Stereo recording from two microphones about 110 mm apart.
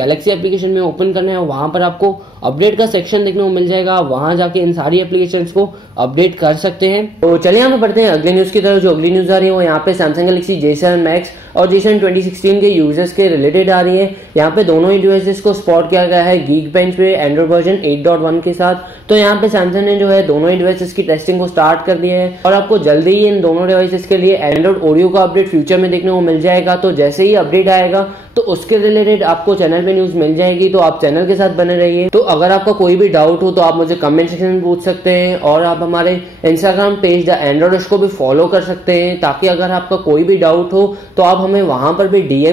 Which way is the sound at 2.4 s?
40° right (ahead or behind).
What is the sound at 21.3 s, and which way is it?
Speech, 25° right (ahead or behind).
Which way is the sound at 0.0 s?
40° right (ahead or behind).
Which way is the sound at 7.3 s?
25° right (ahead or behind).